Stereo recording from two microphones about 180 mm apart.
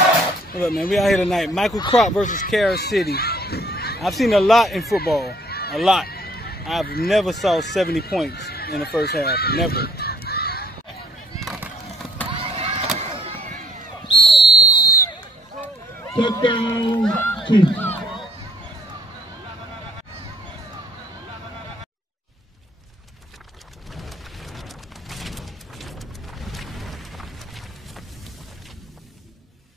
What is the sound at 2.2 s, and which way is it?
Speech, 45° left (ahead or behind).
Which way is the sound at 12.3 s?
30° right (ahead or behind).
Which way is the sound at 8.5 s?
60° left (ahead or behind).